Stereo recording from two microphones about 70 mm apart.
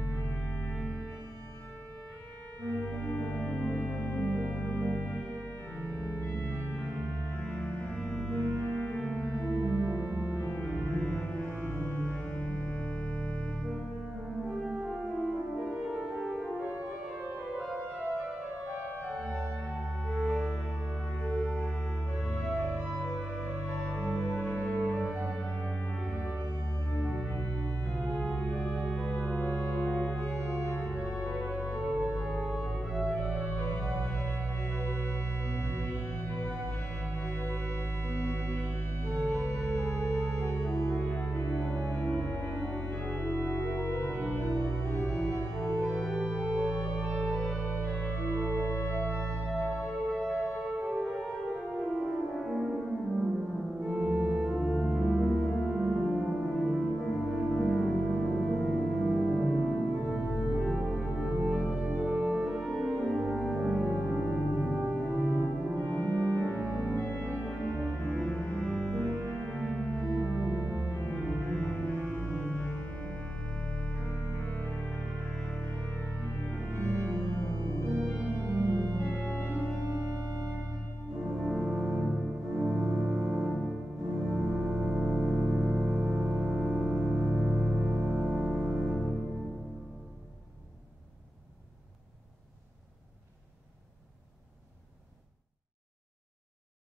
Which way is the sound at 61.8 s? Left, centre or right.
Right.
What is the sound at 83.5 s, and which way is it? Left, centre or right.
Music, centre.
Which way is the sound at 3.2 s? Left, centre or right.
Centre.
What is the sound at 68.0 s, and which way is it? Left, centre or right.
Music, centre.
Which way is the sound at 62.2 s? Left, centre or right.
Centre.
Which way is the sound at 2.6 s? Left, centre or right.
Left.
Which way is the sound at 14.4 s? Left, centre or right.
Centre.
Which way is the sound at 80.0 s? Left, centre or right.
Right.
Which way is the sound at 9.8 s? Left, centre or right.
Right.